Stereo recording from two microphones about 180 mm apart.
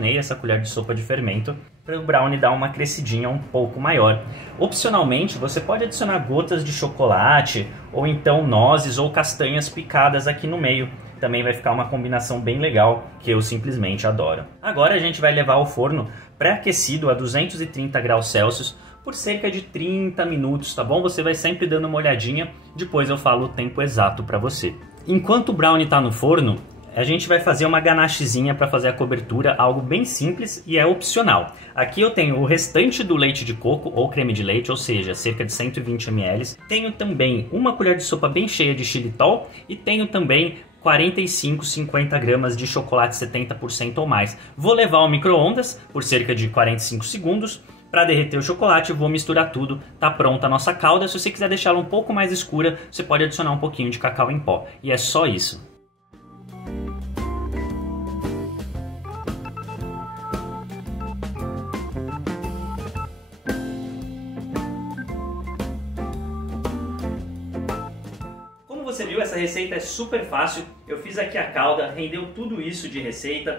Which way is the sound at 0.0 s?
30° right (ahead or behind).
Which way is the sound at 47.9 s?
35° left (ahead or behind).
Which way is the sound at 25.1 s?
25° left (ahead or behind).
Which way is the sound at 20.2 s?
20° right (ahead or behind).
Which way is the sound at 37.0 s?
35° left (ahead or behind).